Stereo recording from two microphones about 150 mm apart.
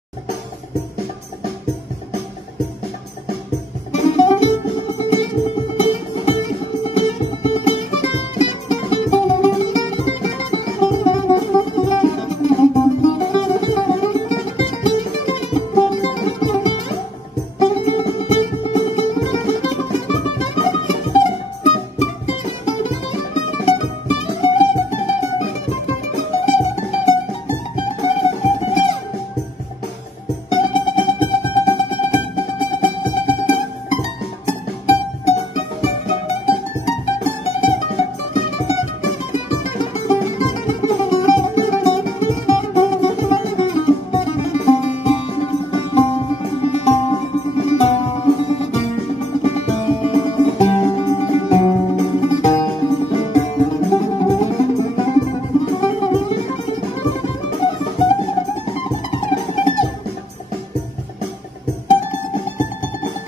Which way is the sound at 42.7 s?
40° left (ahead or behind).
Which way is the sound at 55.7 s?
35° left (ahead or behind).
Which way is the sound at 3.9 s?
40° left (ahead or behind).